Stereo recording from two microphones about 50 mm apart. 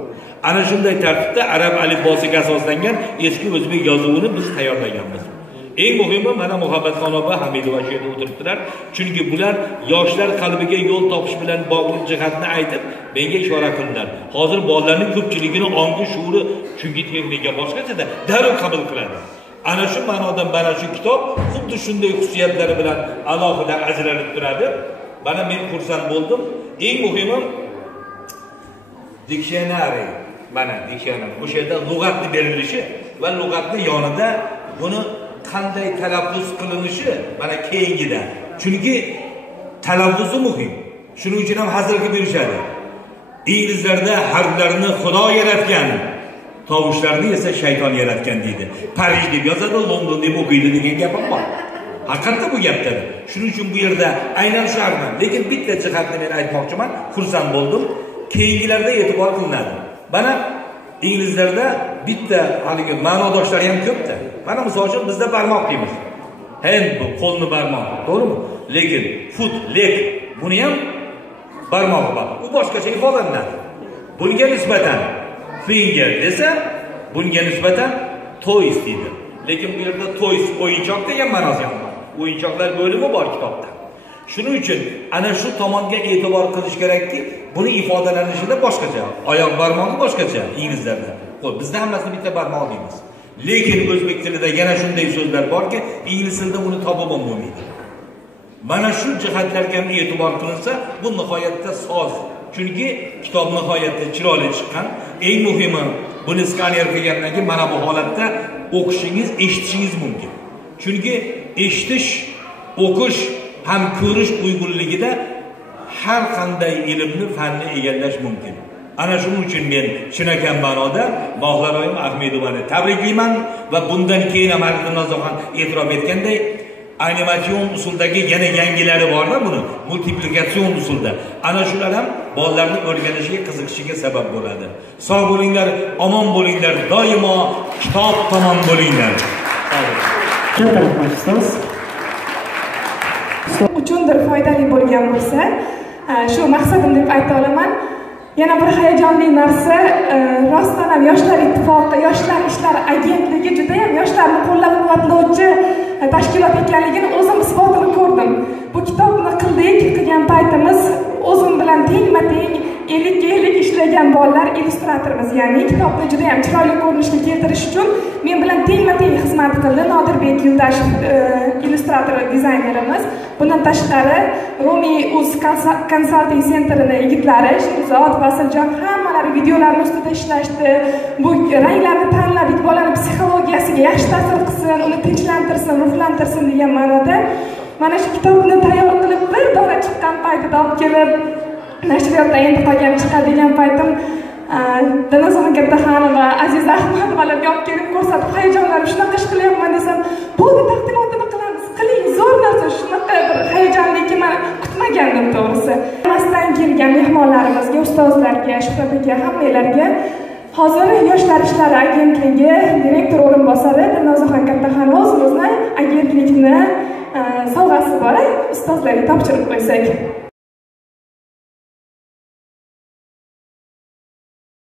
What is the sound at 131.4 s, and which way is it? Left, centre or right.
A man's voice, left.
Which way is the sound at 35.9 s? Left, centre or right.
Left.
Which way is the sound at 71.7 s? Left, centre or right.
Left.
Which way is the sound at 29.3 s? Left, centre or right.
Left.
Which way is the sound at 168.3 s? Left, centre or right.
Centre.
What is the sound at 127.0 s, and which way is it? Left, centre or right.
A man's voice, left.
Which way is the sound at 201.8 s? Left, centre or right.
Centre.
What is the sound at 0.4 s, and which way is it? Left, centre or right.
A man's voice, left.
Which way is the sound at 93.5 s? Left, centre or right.
Left.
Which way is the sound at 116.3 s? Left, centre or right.
Left.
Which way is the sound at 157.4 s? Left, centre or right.
Centre.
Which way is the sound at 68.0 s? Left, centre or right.
Left.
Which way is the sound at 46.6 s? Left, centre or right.
Left.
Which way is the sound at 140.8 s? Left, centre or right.
Centre.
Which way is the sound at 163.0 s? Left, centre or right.
Centre.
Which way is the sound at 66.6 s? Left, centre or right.
Left.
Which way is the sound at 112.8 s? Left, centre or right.
Left.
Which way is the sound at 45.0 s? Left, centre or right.
Left.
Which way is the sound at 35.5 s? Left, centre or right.
Left.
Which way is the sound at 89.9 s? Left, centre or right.
Left.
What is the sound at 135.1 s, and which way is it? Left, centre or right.
A man's voice, left.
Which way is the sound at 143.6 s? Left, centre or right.
Centre.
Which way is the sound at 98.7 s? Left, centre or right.
Left.